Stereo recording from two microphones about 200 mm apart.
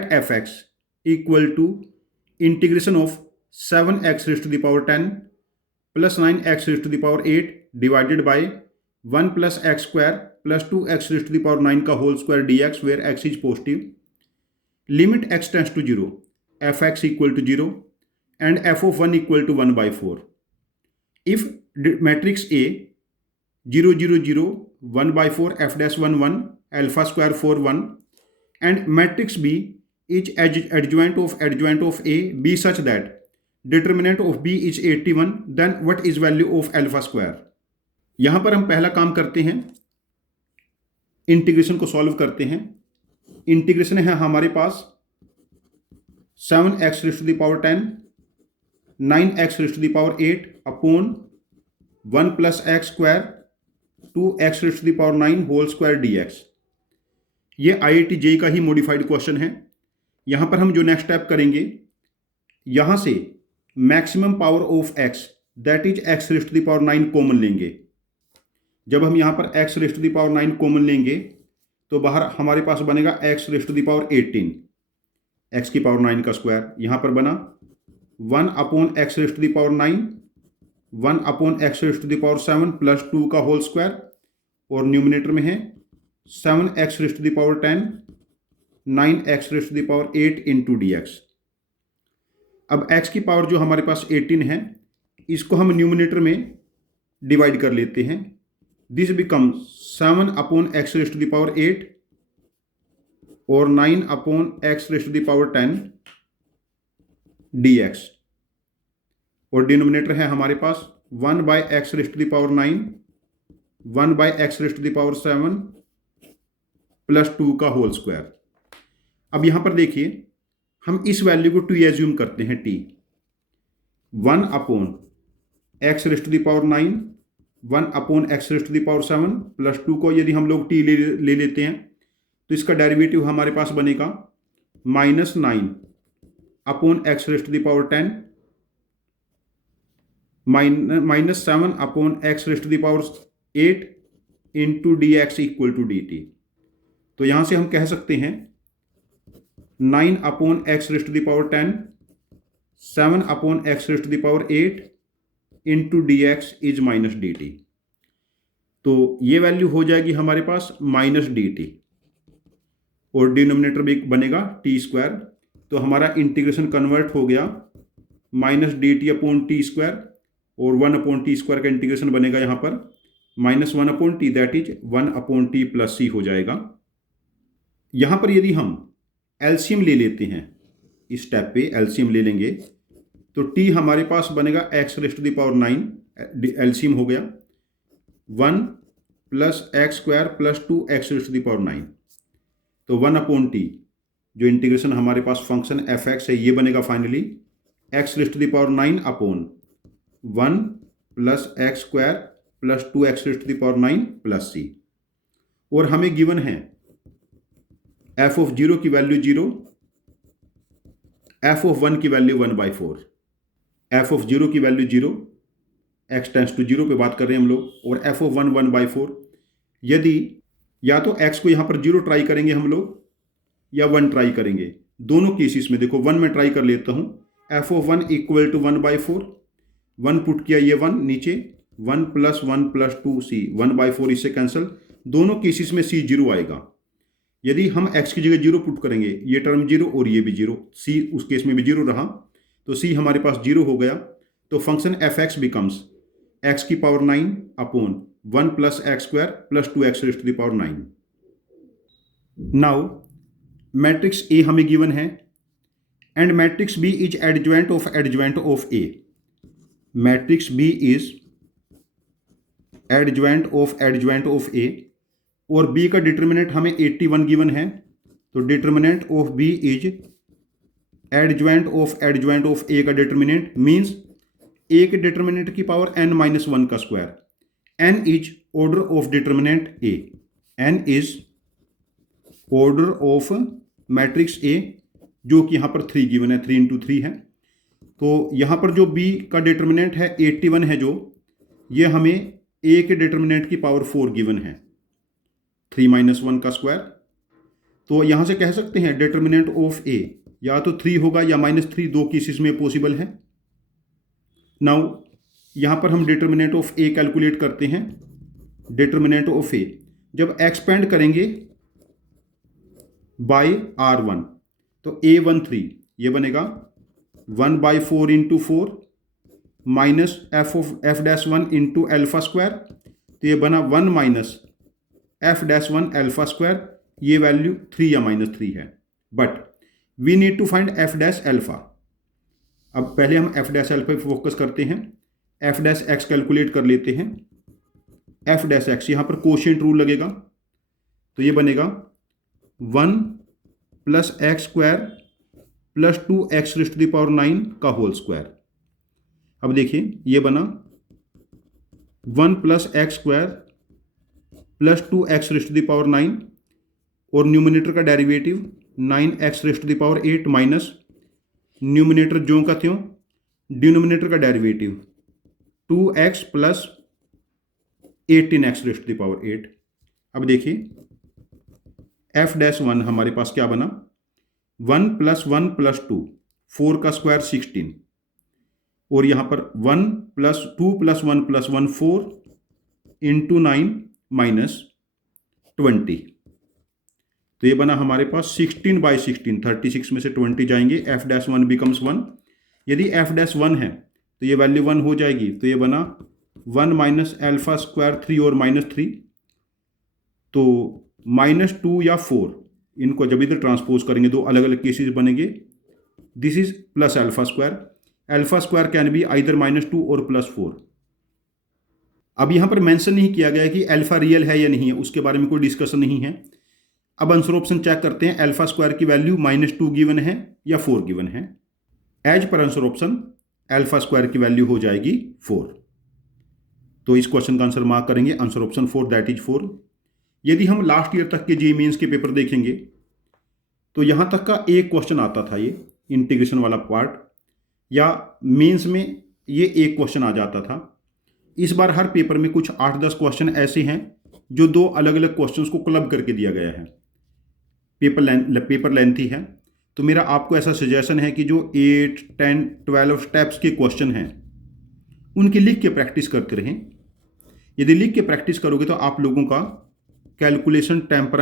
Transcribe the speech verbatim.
f x equal to integration of seven x raised to the power ten plus nine x raised to the power eight divided by one plus x square plus two x raised to the power nine का whole square dx where x is positive. Limit x tends to zero, fx equal to zero and f of one equal to one by four. If matrix A zero zero zero one by four f dash one one alpha square four one and matrix B is adjoint of adjoint of A be such that determinant of B is eighty-one, then what is value of alpha square? यहाँ पर हम पहला काम करते हैं, integration को solve करते हैं. इंटीग्रेशन है हमारे पास seven x raise to the power ten, nine x raise to the power eight upon one plus x square to x raise to the power nine whole square D x. ये आई I T जे ई का ही modified question है. यहाँ पर हम जो next step करेंगे, यहाँ से maximum power of x that is x raise to the power nine common लेंगे. जब हम यहाँ पर x raise to the power nine common लेंगे तो बाहर हमारे पास बनेगा x raise to the power eighteen, x की पावर नाइन का स्क्वायर. यहाँ पर बना one upon x raise to the power nine, one upon x raise to the power seven plus two का होल स्क्वायर और न्यूमिनेटर में है seven x raise to the power ten, nine x raise to the power eight into D x. अब x की power जो हमारे पास eighteen है, इसको हम न्यूमिनेटर में डिवाइड कर लेते हैं. This become seven upon x raise to the power eight और nine upon x raise to the power ten D x और डिनोमिनेटर है हमारे पास one by x raise to the power nine, one by x raise to the power seven plus two का whole square. अब यहाँ पर देखिए, हम इस वैल्यू को टू एज्यूम करते हैं t. One upon x raise to the power nine, one upon x raise to the power seven plus two को यदि हम लोग t ले ले लेते हैं तो इसका डेरिवेटिव हमारे पास बनेगा minus nine upon x raise to the power ten minus seven upon x raise to the power eight into D x equal to D T. तो यहाँ से हम कह सकते हैं nine upon x raise to the power ten, seven upon x raise to the power eight into D x is minus D T. तो ये value हो जाएगी हमारे पास माइनस डी टी और डिनोमिनेटर भी बनेगा टी स्क्वायर. तो हमारा इंटीग्रेशन कन्वर्ट हो गया minus D T upon T square और वन अपॉन टी स्क्वायर का इंटीग्रेशन बनेगा यहाँ पर minus one upon T that is one upon T plus सी हो जाएगा. यहाँ पर यदि हम एलसीएम ले लेते हैं, इस स्टेप पे एलसीएम ले लेंगे तो t हमारे पास बनेगा x raise to the power nine, LCM हो गया one plus x square plus two x raise to the power nine. तो वन अपॉन टी जो इंटीग्रेशन हमारे पास फंक्शन एफ एक्स है ये बनेगा finally x raise to the power nine upon one plus x square plus two x raise to the power nine plus सी. और हमें given है F of zero की value zero, F of one की value one by four. F of zero की value zero, x tense to zero पे बात कर रहे हैं हम लोग, और F of one one by four. यदि या तो एक्स को यहाँ पर जीरो ट्राई करेंगे हम लोग या वन ट्राई करेंगे, दोनों केसेस में देखो वन में ट्राई कर लेता हूँ. F of one equal to one by four, one put किया ये वन नीचे, one plus one plus two C, one by four इससे कैंसिल. दोनों केसेस में सी जीरो आएगा यदि हम x की जगह जीरो पुट करेंगे, ये टर्म जीरो और ये भी जीरो, c उस केस में भी जीरो रहा, तो c हमारे पास जीरो हो गया। तो function F x becomes x की power nine upon one plus x square plus two x raised to the power nine. Now matrix A हमें गिवन है and matrix B is adjoint of adjoint of A. Matrix B is adjoint of adjoint of ए और B का determinant हमें इक्यासी given है, तो determinant of B is adjoint of adjoint of ए का determinant means ए के डिटर्मिनेंट की पावर एन माइनस वन का square. N is order of determinant A, N is order of matrix A जो कि यहाँ पर थ्री गिवन है, थ्री इंटू थ्री है। तो यहाँ पर जो बी का डिटर्मिनेंट है इक्यासी है, जो ये हमें ए के डिटर्मिनेंट की पावर फोर गिवन है, थ्री माइनस वन का स्क्वायर। तो यहाँ से कह सकते हैं डिटर्मिनेंट ऑफ ए या तो थ्री होगा या माइनस थ्री, दो केसेस में पॉसिबल है। नाउ यहाँ पर हम डिटर्मिनेंट ऑफ ए कैलकुलेट करते हैं। डिटर्मिनेंट ऑफ ए जब एक्सपेंड करेंगे बाय आर वन, तो ए वन थ्री ये बनेगा one by four into four minus F of F dash one into alpha square, तो ये बना one minus F dash one alpha square. ये वैल्यू थ्री या माइनस थ्री है, but we need to find F dash alpha. अब पहले हम F dash alpha पे फोकस करते हैं। एफ डैश एक्स कैलकुलेट कर लेते हैं। एफ डैश एक्स यहाँ पर कोशिएंट रूल लगेगा, तो ये बनेगा one plus x square plus two x raised to the power nine का होल स्क्वायर। अब देखिए ये बना one plus x square plus two x raised to the power nine और न्यूमिनेटर का derivative nine x raised to the power eight minus numerator ज्यों का त्यों, डिनोमिनेटर का derivative two x plus eighteen x raised to the power eight. अब देखिए F dash one हमारे पास क्या बना, one plus one plus two, four का स्क्वायर सिक्सटीन, और यहाँ पर one plus two plus one plus one four into nine minus twenty, तो ये बना हमारे पास sixteen by sixteen, thirty six में से ट्वेंटी जाएंगे, F dash one becomes one. यदि एफ डैश वन है तो ये वैल्यू वन हो जाएगी, तो ये बना one minus alpha square three और माइनस थ्री, तो माइनस टू या फोर, इनको जब इधर ट्रांसपोज करेंगे दो अलग अलग केसेस बनेंगे। This is plus alpha square, alpha square can be either minus two और प्लस फोर। अब यहाँ पर मेंशन नहीं किया गया कि अल्फा रियल है या नहीं है, उसके बारे में कोई डिस्कशन नहीं है। अब आंसर ऑप्शन चेक करते हैं, अल्फा स्क्वायर की वैल्यू माइनस टू गिवन है या फोर गिवन है। As per answer option alpha square की वैल्यू हो जाएगी फोर, तो इस क्वेश्चन का आंसर मार्क करेंगे answer option four, that is four. यदि हम लास्ट ईयर तक के जेईई मेंस के पेपर देखेंगे तो यहाँ तक का एक क्वेश्चन आता था, ये इंटीग्रेशन वाला पार्ट, या मेंस में ये एक क्वेश्चन आ जाता था। इस बार हर पेपर में कुछ आठ दस क्वेश्चन ऐसे हैं जो दो अलग अलग क्वेश्चंस को क्लब करके दिया गया है। पेपर लें, पेपर लेंथी है, तो मेरा आपको ऐसा सजेशन है कि जो एट टेन ट्वेल्व स्टेप्स के क्वेश्चन हैं उनकी लिख के प्रैक्टिस करते रहें। यदि लिख के प्रैक्टिस करोगे तो आप लोगों का कैलकुलेशन टेम्पर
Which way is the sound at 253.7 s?
35° right (ahead or behind).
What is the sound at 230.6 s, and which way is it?
Speech, 45° right (ahead or behind).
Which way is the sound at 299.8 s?
40° right (ahead or behind).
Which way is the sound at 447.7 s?
40° right (ahead or behind).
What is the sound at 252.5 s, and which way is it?
Speech, 35° right (ahead or behind).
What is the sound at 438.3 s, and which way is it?
A man's voice, 35° right (ahead or behind).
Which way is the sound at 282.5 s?
40° right (ahead or behind).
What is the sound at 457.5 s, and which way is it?
A man's voice, 45° right (ahead or behind).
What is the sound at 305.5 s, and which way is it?
Speech, 40° right (ahead or behind).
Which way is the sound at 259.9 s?
35° right (ahead or behind).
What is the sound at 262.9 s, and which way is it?
Speech, 35° right (ahead or behind).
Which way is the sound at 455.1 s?
40° right (ahead or behind).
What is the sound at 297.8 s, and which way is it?
A man's voice, 40° right (ahead or behind).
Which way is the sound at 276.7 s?
40° right (ahead or behind).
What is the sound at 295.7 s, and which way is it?
A man's voice, 40° right (ahead or behind).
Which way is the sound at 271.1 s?
40° right (ahead or behind).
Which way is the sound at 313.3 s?
40° right (ahead or behind).